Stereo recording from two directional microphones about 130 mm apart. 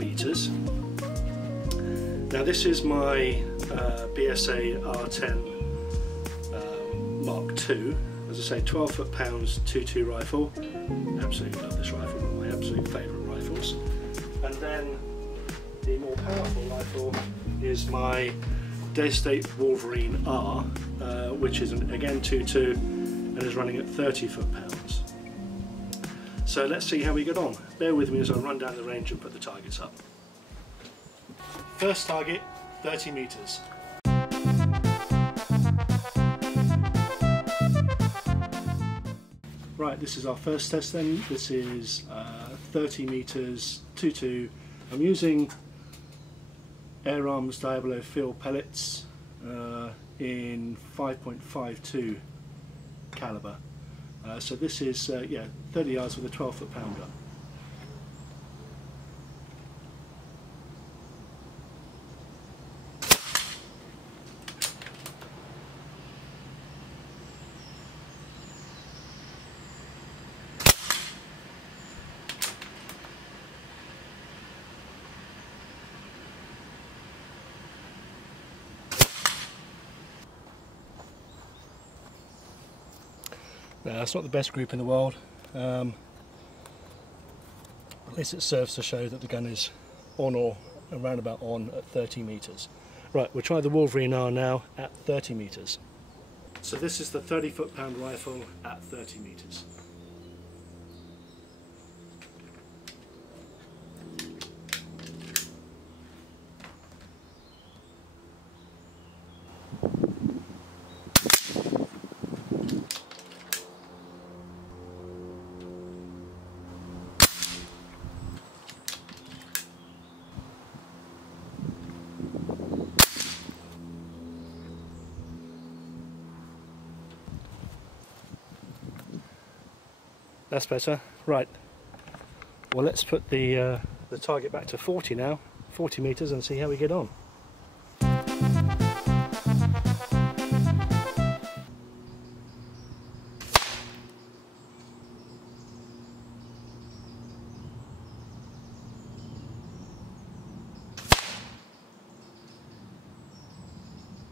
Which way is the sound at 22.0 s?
5° left (ahead or behind).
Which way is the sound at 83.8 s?
5° right (ahead or behind).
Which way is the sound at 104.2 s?
Centre (ahead or behind).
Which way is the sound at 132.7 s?
15° left (ahead or behind).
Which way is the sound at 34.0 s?
Centre (ahead or behind).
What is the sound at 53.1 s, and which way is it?
A man's voice, 5° left (ahead or behind).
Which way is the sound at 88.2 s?
Centre (ahead or behind).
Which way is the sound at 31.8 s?
Centre (ahead or behind).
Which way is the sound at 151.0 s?
25° right (ahead or behind).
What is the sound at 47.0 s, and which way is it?
A man's voice, 5° left (ahead or behind).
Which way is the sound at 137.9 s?
Centre (ahead or behind).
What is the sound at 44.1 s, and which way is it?
A man's voice, 5° left (ahead or behind).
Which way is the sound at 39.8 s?
5° left (ahead or behind).